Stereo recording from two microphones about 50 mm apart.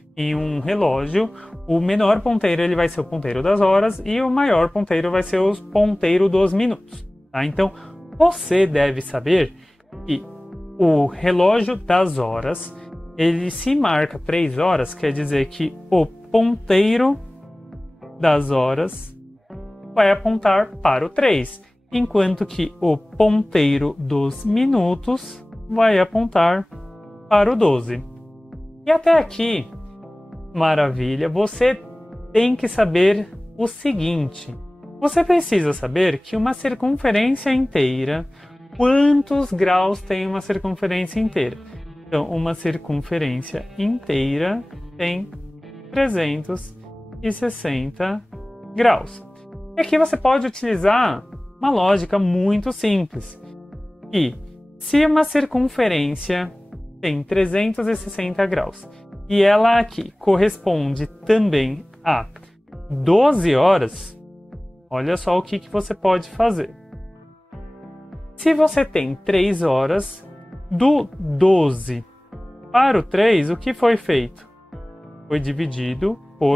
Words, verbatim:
em um relógio, o menor ponteiro ele vai ser o ponteiro das horas e o maior ponteiro vai ser o ponteiro dos minutos. Tá? Então, você deve saber que o relógio das horas, ele se marca três horas, quer dizer que o ponteiro das horas vai apontar para o três, enquanto que o ponteiro dos minutos vai apontar para o doze. E até aqui, maravilha, você tem que saber o seguinte: você precisa saber que uma circunferência inteira, quantos graus tem uma circunferência inteira? Então, uma circunferência inteira tem trezentos e sessenta graus. E aqui você pode utilizar uma lógica muito simples. E se uma circunferência tem trezentos e sessenta graus e ela aqui corresponde também a doze horas, olha só o que, que você pode fazer. Se você tem três horas, do doze para o três, o que foi feito? Foi dividido por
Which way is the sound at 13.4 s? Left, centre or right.
Centre.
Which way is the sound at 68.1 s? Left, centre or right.
Centre.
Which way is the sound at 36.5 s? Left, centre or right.
Centre.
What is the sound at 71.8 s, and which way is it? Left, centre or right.
Music, centre.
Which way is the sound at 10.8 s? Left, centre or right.
Centre.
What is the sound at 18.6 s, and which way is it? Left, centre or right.
Speech, centre.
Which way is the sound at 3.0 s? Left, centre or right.
Centre.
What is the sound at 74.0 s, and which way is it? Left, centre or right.
Music, centre.